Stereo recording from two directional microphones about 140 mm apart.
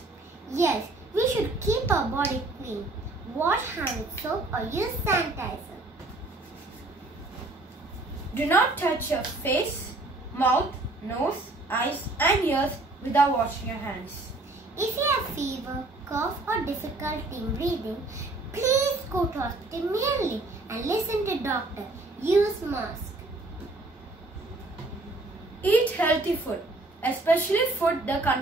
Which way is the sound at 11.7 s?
15° left (ahead or behind).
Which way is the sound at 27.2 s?
15° left (ahead or behind).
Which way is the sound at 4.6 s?
20° right (ahead or behind).